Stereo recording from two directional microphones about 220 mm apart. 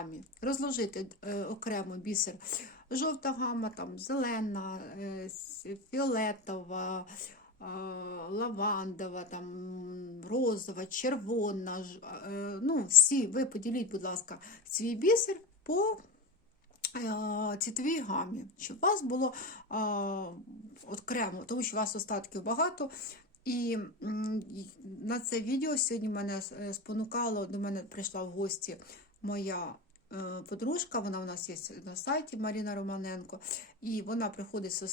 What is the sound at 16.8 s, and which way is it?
Speech, 40° left (ahead or behind).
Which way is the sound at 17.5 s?
40° left (ahead or behind).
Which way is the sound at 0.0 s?
40° left (ahead or behind).